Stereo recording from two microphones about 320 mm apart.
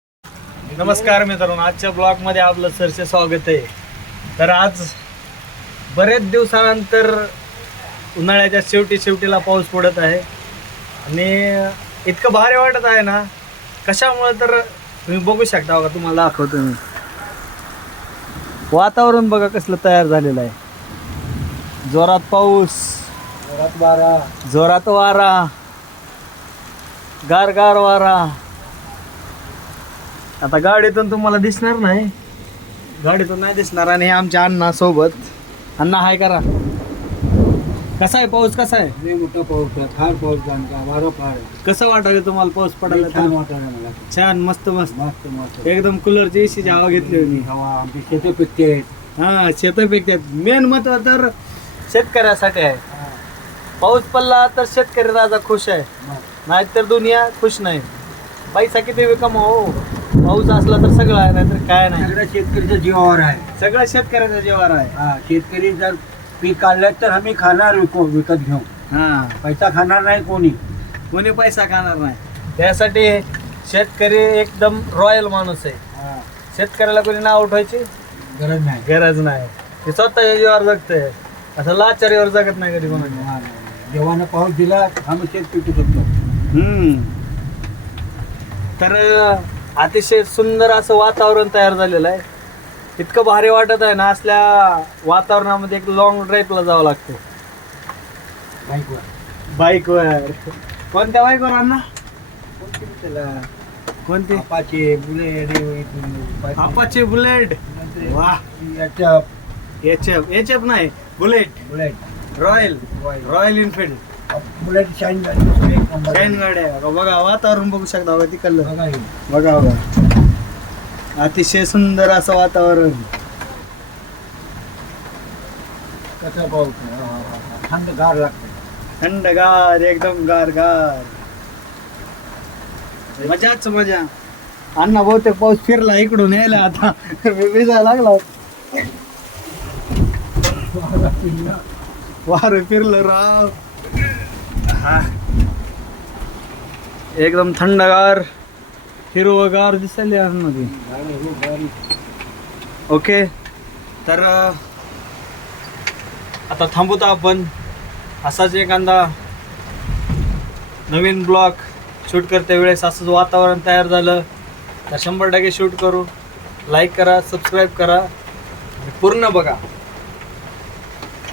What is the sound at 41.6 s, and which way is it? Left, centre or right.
Speech, left.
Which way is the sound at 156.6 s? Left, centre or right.
Centre.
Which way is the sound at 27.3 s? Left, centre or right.
Centre.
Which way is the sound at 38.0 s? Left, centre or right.
Centre.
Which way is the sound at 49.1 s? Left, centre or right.
Left.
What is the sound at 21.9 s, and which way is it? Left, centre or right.
Speech, centre.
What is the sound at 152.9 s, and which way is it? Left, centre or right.
Speech, centre.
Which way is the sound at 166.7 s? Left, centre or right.
Centre.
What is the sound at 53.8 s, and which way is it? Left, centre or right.
Speech, centre.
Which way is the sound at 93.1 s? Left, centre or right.
Centre.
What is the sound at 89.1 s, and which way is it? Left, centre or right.
Speech, centre.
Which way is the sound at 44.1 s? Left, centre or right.
Left.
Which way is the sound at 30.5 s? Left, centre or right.
Centre.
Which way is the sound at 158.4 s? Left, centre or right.
Centre.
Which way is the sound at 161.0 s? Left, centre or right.
Centre.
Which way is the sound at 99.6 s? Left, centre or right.
Centre.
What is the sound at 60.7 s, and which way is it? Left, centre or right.
Speech, centre.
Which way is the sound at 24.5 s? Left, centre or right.
Centre.